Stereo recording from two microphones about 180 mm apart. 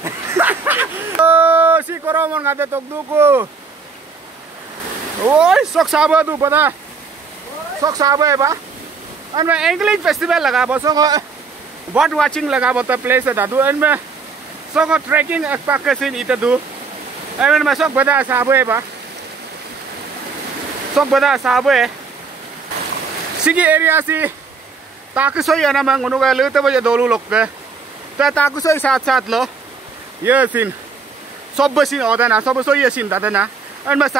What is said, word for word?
Oh, si koromon ngate tok duku. Oi, sok sabe tu pada. Sok sabe ba. Anu angling festival laga bo sok bird watching laga bo ta place ta du an me sok trekking excursion ita du. Amen ma sok pada sabe ba. Sok pada sabe. Sigi area si takusoi ana mang unu ga lu ta ba dolu lok ke. Ta takusoi साथ साथ lo. Yesin. Sob besin oda na, sob so yesin tada na.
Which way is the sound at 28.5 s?
15° left (ahead or behind).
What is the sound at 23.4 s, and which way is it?
A man's voice, 10° right (ahead or behind).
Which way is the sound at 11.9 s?
Centre (ahead or behind).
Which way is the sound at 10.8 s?
20° right (ahead or behind).